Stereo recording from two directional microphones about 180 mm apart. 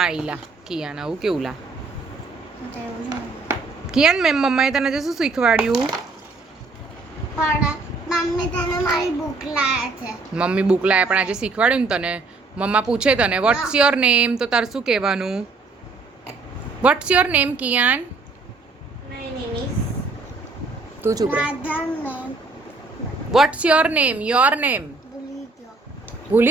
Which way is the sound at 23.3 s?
5° right (ahead or behind).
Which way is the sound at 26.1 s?
10° right (ahead or behind).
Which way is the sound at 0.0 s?
5° right (ahead or behind).